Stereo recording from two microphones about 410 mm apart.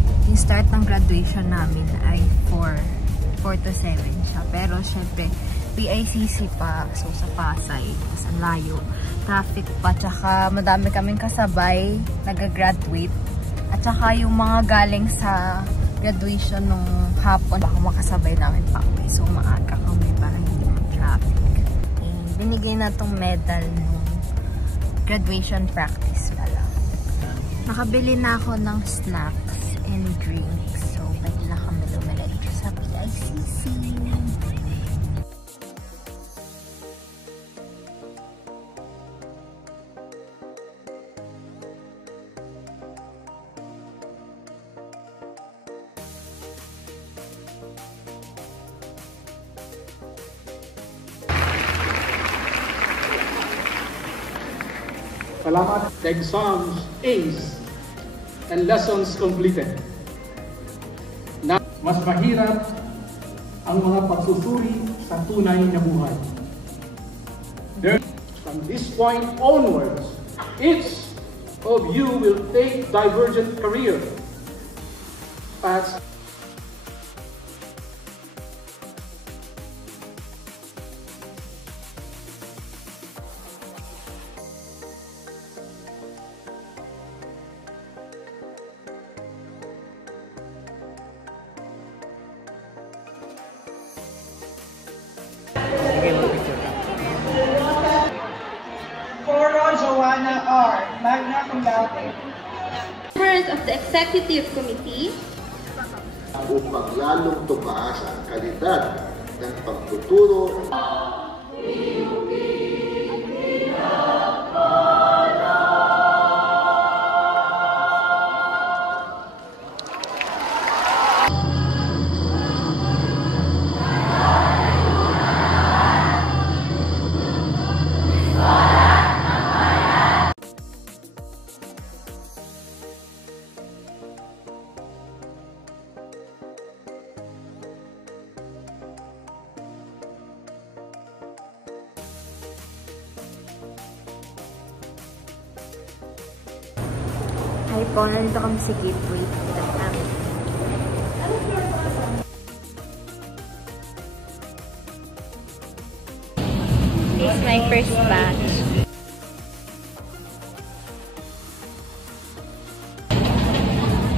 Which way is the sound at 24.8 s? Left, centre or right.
Centre.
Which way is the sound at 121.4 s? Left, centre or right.
Centre.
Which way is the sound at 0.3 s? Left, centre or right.
Centre.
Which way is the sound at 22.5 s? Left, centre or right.
Centre.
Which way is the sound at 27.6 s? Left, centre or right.
Centre.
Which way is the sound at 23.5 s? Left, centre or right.
Centre.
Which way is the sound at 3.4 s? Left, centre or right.
Centre.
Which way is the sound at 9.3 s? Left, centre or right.
Centre.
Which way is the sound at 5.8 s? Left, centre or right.
Centre.